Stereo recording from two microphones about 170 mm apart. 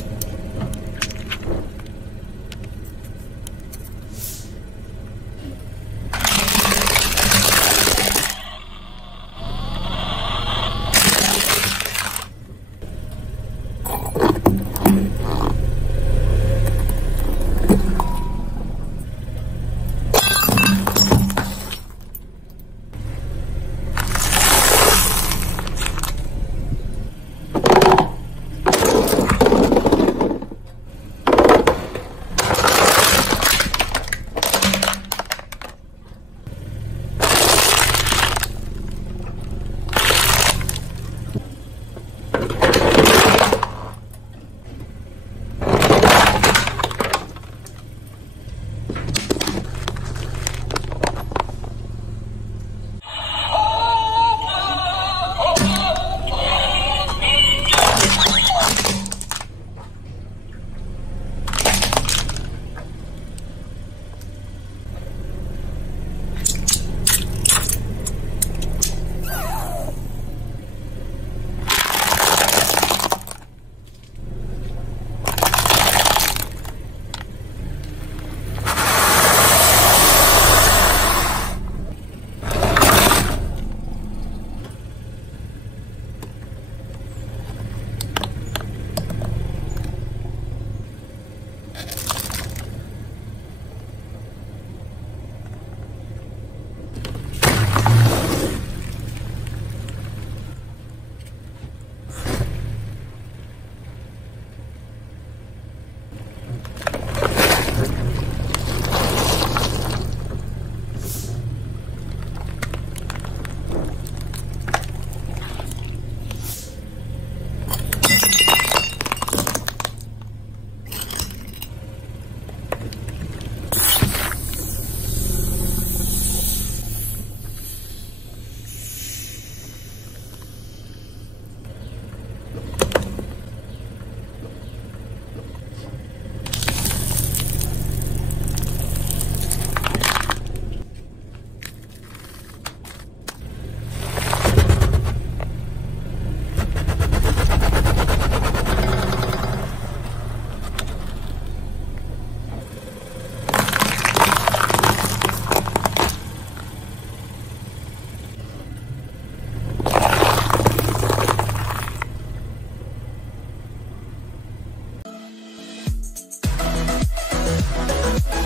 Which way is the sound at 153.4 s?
5° right (ahead or behind).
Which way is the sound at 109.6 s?
20° left (ahead or behind).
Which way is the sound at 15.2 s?
20° right (ahead or behind).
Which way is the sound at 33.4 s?
20° left (ahead or behind).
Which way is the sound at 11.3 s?
Centre (ahead or behind).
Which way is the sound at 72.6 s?
15° left (ahead or behind).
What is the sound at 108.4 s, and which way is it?
Vehicle, 20° left (ahead or behind).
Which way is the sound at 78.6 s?
Centre (ahead or behind).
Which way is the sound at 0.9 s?
15° left (ahead or behind).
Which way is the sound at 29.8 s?
35° left (ahead or behind).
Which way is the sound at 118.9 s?
15° left (ahead or behind).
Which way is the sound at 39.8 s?
5° left (ahead or behind).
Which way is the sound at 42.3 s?
Centre (ahead or behind).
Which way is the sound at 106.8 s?
Centre (ahead or behind).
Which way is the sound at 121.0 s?
40° left (ahead or behind).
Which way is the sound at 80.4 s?
30° left (ahead or behind).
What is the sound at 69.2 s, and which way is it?
Music, 5° left (ahead or behind).